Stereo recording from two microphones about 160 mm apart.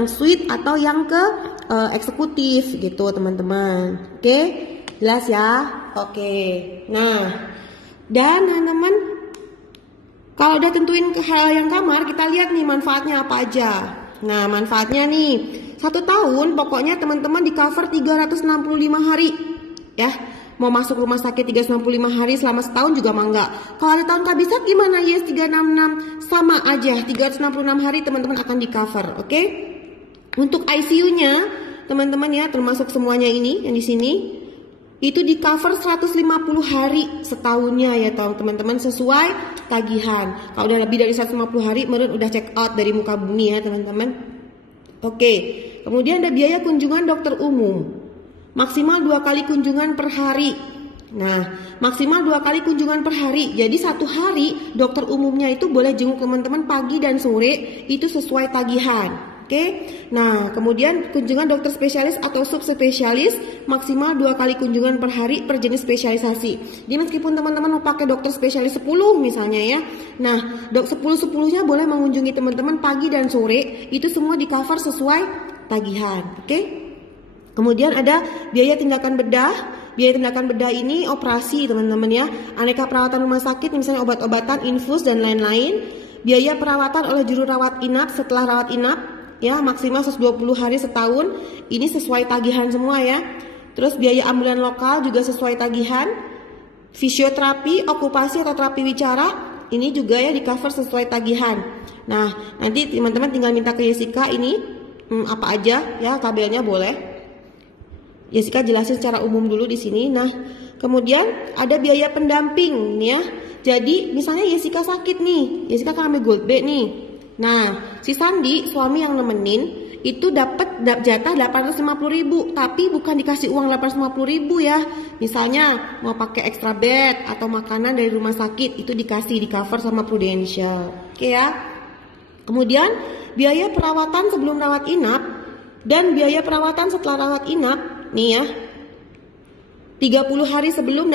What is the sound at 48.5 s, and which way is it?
A woman's voice, 30° left (ahead or behind).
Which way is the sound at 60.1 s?
30° left (ahead or behind).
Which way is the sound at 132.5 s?
30° left (ahead or behind).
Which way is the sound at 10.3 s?
30° left (ahead or behind).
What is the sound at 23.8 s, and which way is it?
A woman's voice, 25° left (ahead or behind).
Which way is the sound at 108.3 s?
30° left (ahead or behind).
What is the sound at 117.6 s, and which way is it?
A woman's voice, 30° left (ahead or behind).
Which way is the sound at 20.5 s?
20° left (ahead or behind).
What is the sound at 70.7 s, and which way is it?
A woman's voice, 25° left (ahead or behind).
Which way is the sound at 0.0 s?
20° left (ahead or behind).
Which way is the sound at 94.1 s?
30° left (ahead or behind).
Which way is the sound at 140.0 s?
30° left (ahead or behind).